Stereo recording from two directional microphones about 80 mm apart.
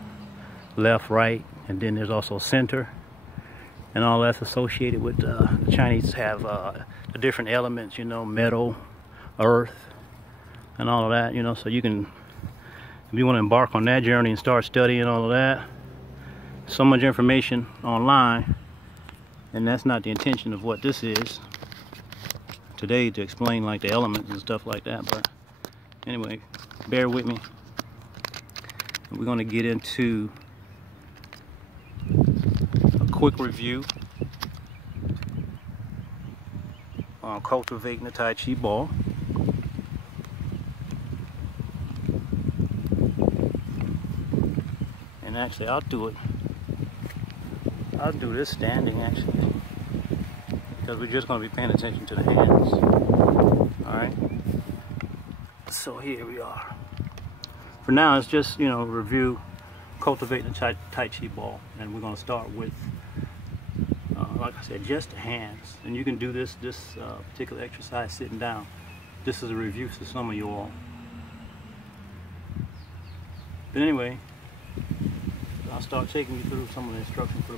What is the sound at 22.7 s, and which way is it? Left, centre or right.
Speech, left.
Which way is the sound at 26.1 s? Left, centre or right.
Centre.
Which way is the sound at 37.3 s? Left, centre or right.
Left.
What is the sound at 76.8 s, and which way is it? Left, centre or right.
Speech, left.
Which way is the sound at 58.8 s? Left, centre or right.
Left.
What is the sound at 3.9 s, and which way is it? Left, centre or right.
Speech, left.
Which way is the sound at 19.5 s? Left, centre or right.
Left.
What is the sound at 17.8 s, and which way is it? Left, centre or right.
Speech, left.